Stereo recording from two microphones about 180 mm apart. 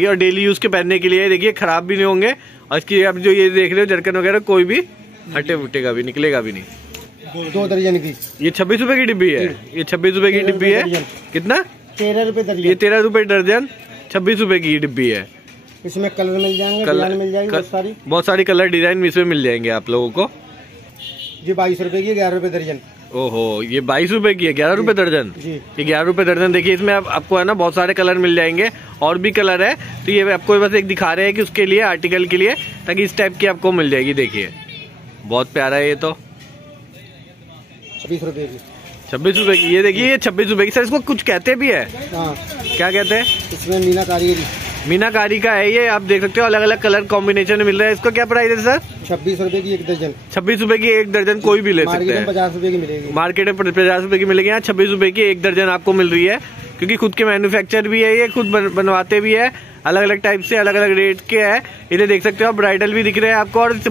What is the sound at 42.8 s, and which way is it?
Speech, 10° right (ahead or behind).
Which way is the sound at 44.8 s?
10° right (ahead or behind).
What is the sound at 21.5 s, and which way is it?
A man's voice, 30° right (ahead or behind).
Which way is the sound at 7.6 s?
25° right (ahead or behind).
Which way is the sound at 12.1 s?
45° right (ahead or behind).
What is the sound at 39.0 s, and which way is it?
Speech, 5° right (ahead or behind).